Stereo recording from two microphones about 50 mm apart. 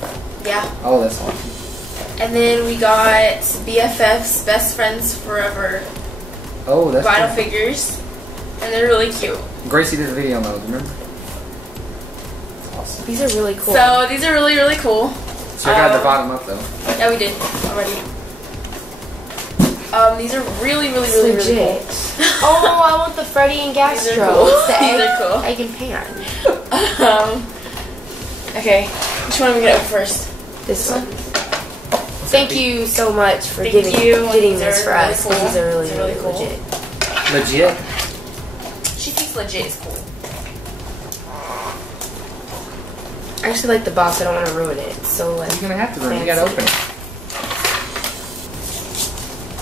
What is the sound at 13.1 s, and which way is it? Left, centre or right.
Speech, centre.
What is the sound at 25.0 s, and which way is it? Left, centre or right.
Speech, centre.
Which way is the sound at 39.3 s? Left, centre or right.
Centre.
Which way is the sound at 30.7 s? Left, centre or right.
Centre.